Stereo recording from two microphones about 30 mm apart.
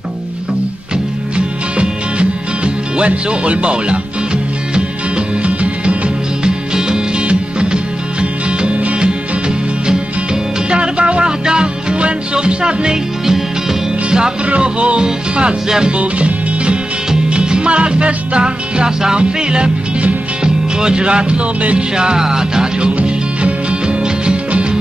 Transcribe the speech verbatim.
Wenzu u l-bowla. Darba waħda Wenzu b'sadni sabruħu f'għaż-żebbuġ mara l-festa ta' San Filip u ġratlu biċċa ta' ġuġ.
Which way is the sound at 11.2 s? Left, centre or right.
Right.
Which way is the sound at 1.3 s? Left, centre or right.
Right.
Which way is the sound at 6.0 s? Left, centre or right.
Right.